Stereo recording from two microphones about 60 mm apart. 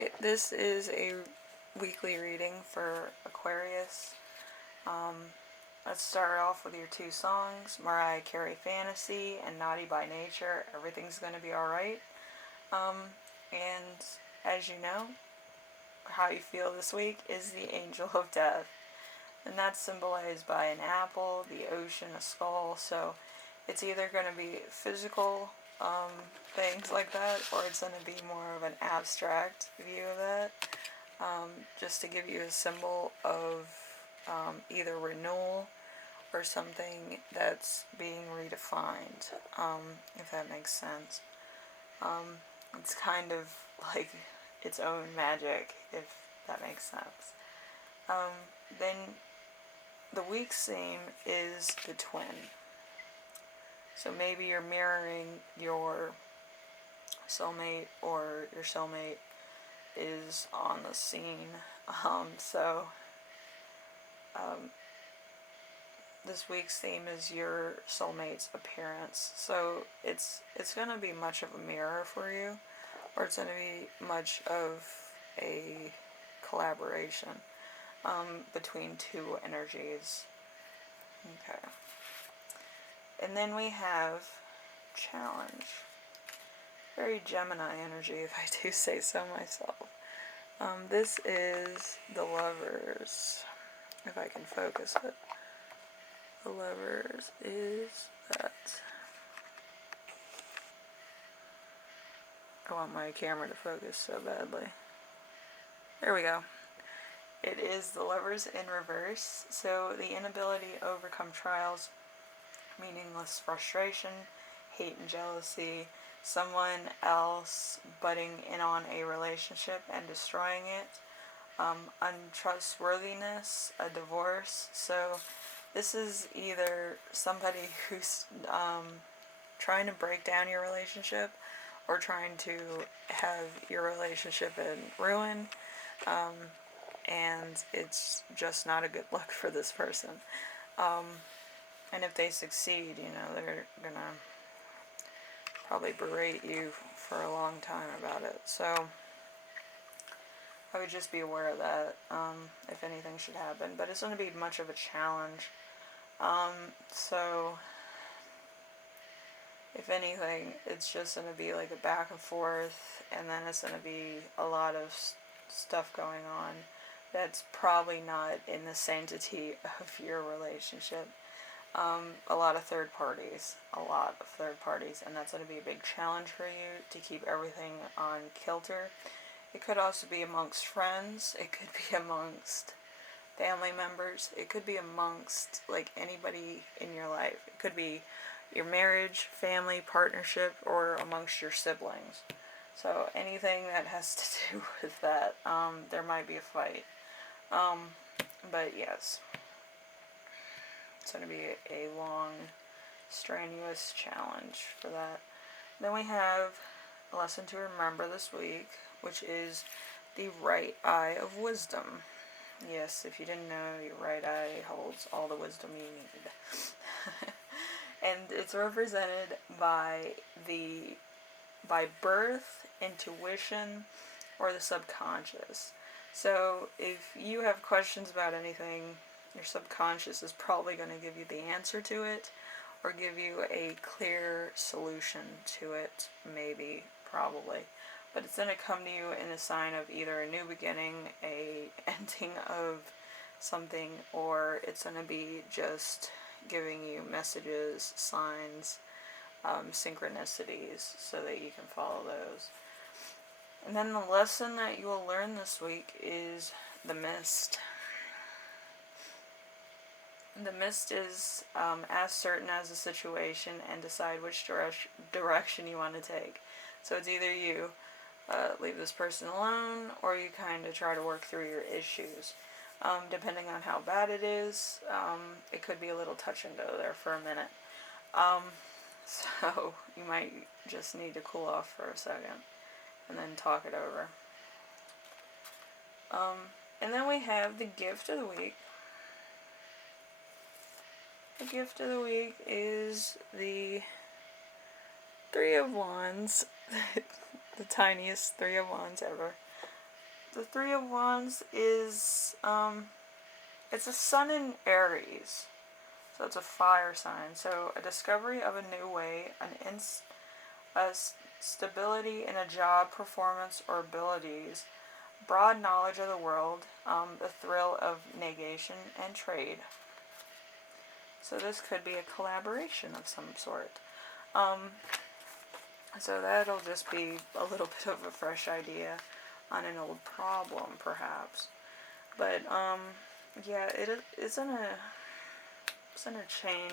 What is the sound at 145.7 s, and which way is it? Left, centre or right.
Speech, left.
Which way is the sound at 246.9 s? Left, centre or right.
Left.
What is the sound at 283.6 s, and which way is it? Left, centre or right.
Speech, left.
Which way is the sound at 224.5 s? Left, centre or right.
Left.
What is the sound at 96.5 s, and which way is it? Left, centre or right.
Speech, left.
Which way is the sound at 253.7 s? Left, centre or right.
Left.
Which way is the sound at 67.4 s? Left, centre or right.
Left.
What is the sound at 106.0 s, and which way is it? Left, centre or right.
Speech, left.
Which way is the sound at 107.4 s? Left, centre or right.
Left.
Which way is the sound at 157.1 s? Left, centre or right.
Left.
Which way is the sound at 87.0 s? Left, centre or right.
Left.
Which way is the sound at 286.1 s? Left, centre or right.
Left.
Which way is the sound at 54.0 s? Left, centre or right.
Left.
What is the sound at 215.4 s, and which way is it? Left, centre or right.
Speech, left.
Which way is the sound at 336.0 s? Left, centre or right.
Left.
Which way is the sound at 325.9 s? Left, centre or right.
Left.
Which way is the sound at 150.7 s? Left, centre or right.
Left.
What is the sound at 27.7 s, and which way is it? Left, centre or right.
Speech, left.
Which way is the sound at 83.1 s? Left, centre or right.
Left.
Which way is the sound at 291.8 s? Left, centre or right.
Left.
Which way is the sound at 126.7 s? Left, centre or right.
Left.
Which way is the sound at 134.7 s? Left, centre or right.
Left.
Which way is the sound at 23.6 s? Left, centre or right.
Left.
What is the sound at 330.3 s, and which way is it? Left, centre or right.
Speech, left.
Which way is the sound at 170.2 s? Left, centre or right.
Left.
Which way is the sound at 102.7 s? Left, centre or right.
Left.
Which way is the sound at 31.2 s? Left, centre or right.
Left.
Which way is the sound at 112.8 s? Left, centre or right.
Left.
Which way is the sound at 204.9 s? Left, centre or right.
Left.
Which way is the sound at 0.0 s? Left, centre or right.
Left.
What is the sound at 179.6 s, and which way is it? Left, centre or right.
Speech, left.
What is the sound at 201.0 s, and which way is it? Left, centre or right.
Speech, left.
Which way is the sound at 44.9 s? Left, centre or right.
Left.